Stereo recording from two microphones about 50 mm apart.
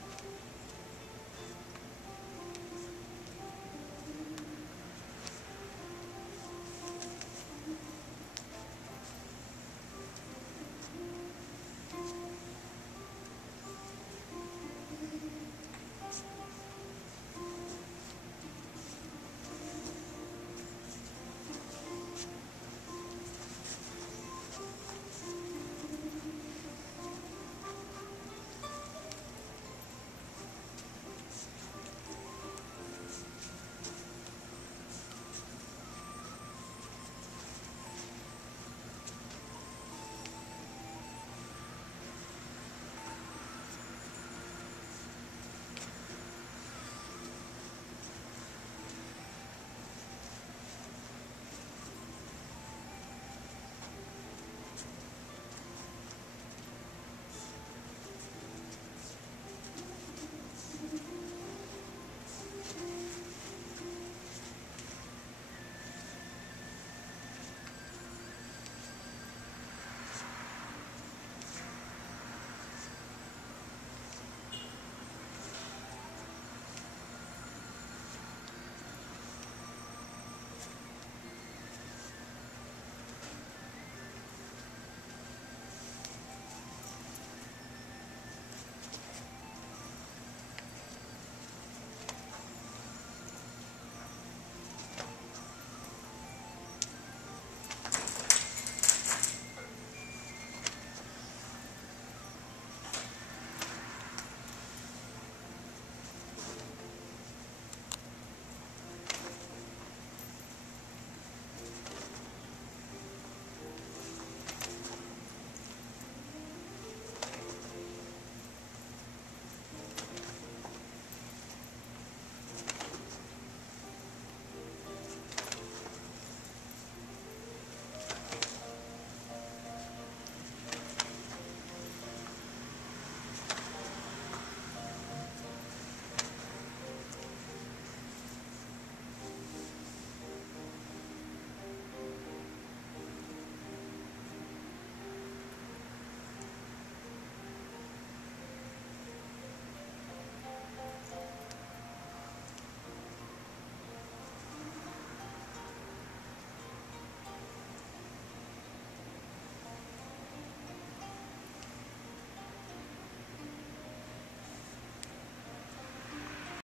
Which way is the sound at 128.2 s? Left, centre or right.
Centre.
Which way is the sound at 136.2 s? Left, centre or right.
Centre.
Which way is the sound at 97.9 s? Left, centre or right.
Left.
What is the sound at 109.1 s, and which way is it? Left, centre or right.
Music, centre.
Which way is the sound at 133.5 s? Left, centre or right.
Centre.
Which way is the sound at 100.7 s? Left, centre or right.
Centre.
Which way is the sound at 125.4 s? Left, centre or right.
Centre.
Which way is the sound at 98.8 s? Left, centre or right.
Left.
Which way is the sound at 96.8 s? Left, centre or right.
Centre.